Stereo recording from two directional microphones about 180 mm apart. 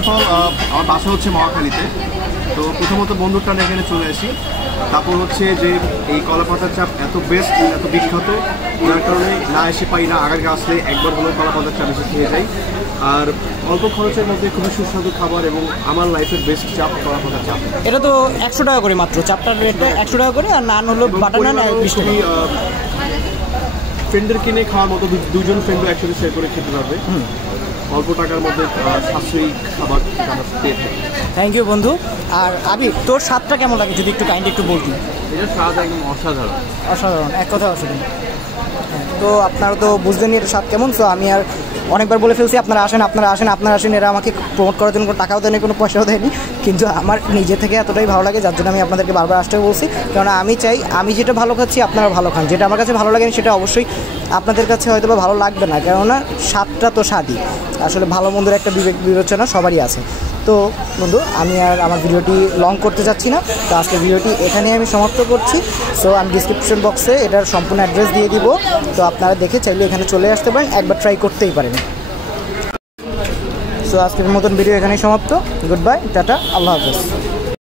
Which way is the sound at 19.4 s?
30° left (ahead or behind).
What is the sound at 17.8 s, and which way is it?
Speech, 25° left (ahead or behind).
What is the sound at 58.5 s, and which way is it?
Speech, 20° left (ahead or behind).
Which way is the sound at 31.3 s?
25° left (ahead or behind).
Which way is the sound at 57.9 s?
30° left (ahead or behind).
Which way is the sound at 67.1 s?
20° left (ahead or behind).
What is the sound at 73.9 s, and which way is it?
Speech, 20° left (ahead or behind).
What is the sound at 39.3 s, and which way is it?
Speech, 20° left (ahead or behind).